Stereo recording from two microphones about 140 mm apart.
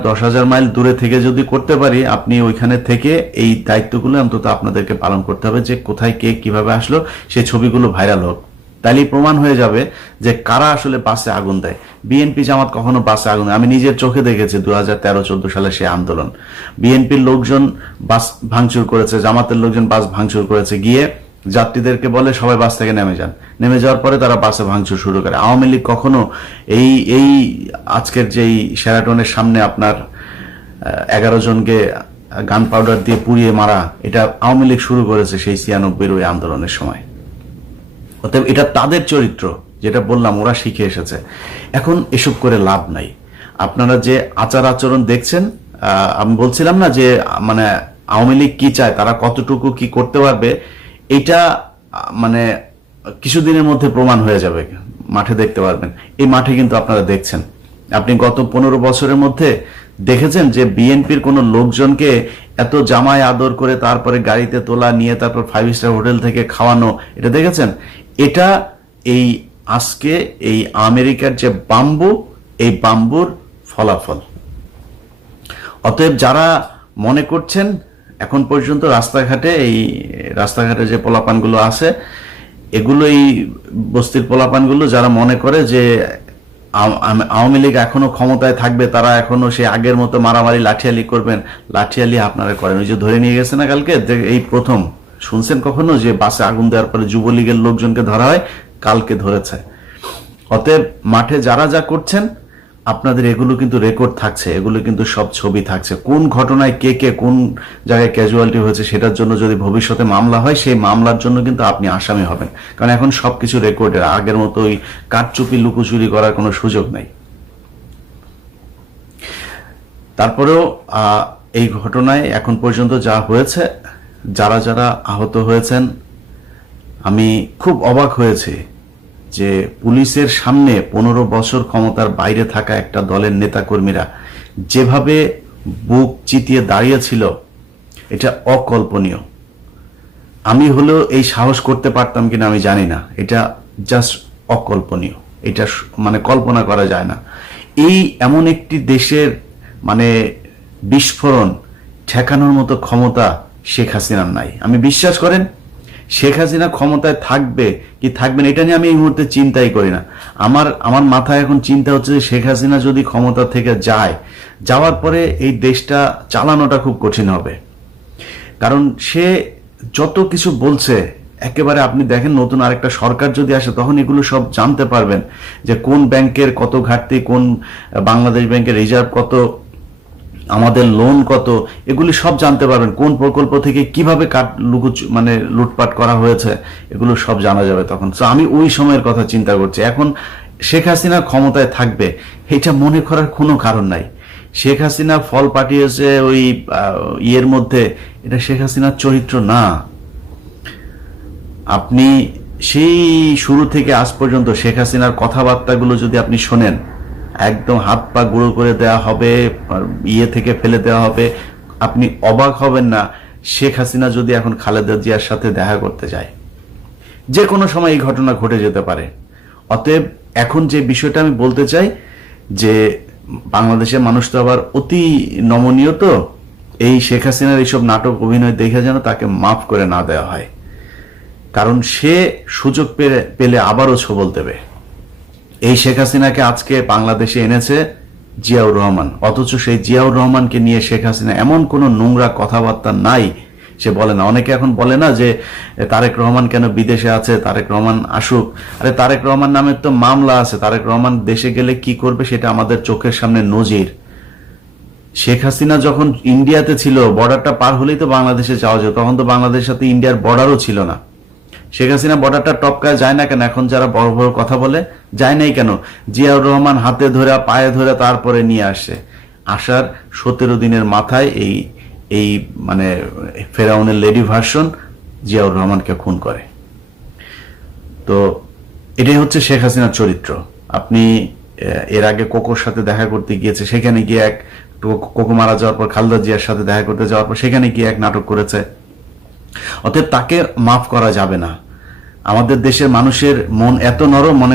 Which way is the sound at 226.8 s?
15° right (ahead or behind).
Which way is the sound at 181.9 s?
15° right (ahead or behind).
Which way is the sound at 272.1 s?
10° right (ahead or behind).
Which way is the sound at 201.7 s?
15° right (ahead or behind).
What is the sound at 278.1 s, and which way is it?
Speech, 15° right (ahead or behind).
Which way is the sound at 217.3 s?
15° right (ahead or behind).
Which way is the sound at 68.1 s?
15° right (ahead or behind).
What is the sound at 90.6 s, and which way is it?
Speech, 15° right (ahead or behind).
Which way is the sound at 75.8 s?
15° right (ahead or behind).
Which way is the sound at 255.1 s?
15° right (ahead or behind).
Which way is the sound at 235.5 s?
15° right (ahead or behind).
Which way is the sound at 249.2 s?
15° right (ahead or behind).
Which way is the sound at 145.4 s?
15° right (ahead or behind).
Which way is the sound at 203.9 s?
20° right (ahead or behind).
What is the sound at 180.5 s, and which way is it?
A man's voice, 15° right (ahead or behind).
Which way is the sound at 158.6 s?
15° right (ahead or behind).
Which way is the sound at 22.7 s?
15° right (ahead or behind).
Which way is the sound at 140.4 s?
15° right (ahead or behind).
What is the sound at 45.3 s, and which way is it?
A man's voice, 15° right (ahead or behind).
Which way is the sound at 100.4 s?
15° right (ahead or behind).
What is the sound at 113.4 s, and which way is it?
Speech, 15° right (ahead or behind).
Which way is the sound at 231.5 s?
15° right (ahead or behind).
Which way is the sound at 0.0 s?
15° right (ahead or behind).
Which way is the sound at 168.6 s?
15° right (ahead or behind).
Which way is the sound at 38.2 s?
15° right (ahead or behind).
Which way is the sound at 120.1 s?
15° right (ahead or behind).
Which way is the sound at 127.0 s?
15° right (ahead or behind).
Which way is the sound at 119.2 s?
15° right (ahead or behind).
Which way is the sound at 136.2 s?
15° right (ahead or behind).